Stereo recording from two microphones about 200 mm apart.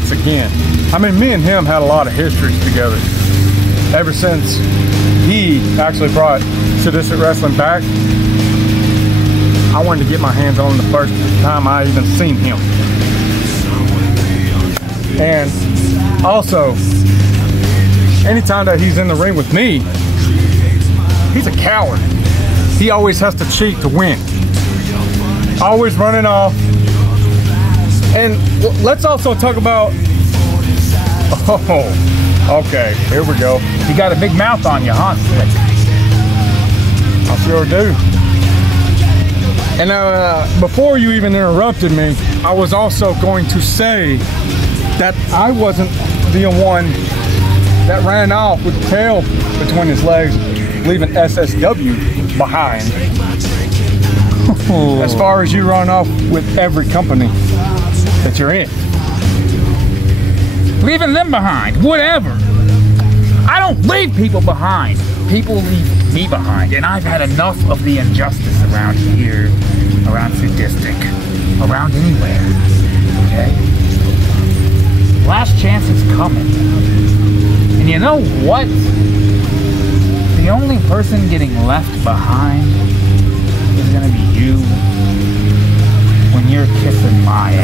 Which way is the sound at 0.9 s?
20° right (ahead or behind).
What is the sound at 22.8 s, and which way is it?
Speech, 20° right (ahead or behind).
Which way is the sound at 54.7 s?
10° left (ahead or behind).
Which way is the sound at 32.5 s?
15° right (ahead or behind).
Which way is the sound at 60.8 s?
5° left (ahead or behind).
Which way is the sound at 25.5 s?
15° right (ahead or behind).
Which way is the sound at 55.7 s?
20° right (ahead or behind).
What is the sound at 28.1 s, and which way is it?
Speech, 15° right (ahead or behind).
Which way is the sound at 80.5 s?
5° left (ahead or behind).